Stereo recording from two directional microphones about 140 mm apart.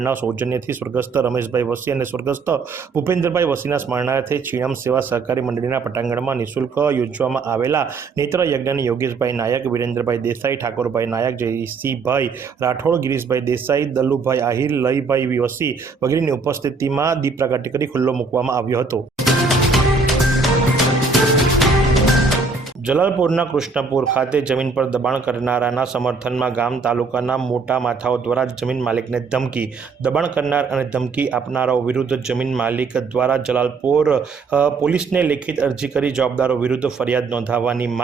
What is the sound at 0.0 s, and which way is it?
Speech, 10° right (ahead or behind).